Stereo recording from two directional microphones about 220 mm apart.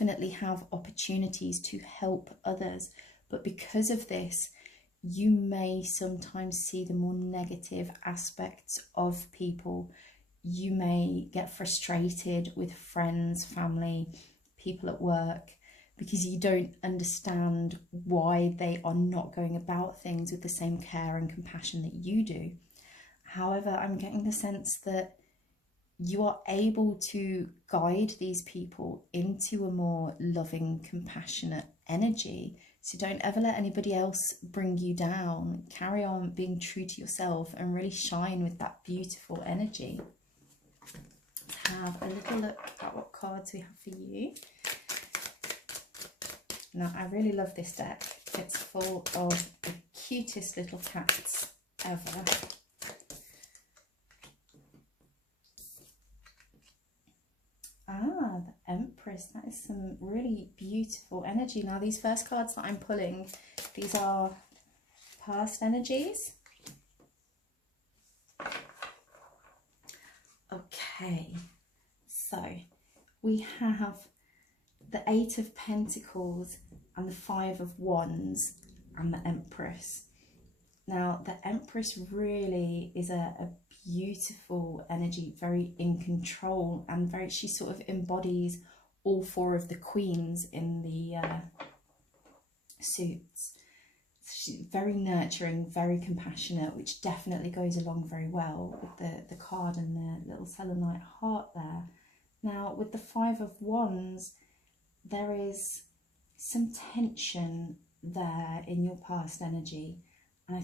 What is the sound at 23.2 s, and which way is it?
Speech, 35° left (ahead or behind).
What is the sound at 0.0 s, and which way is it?
Speech, 35° left (ahead or behind).